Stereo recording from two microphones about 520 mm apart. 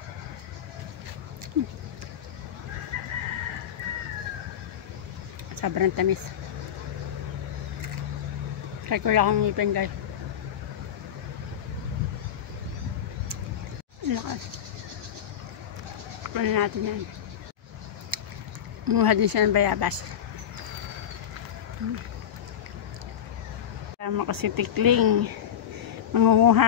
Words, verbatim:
Sobrang tamis. Try ko lang akong ngipin, guys. Lakas. Kunin natin yan. Umuha din siya ng bayabas. Tama ko si Tikling. Mangunguha.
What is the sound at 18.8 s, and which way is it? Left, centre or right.
Speech, right.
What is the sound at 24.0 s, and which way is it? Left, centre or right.
Speech, right.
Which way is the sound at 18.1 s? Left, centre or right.
Right.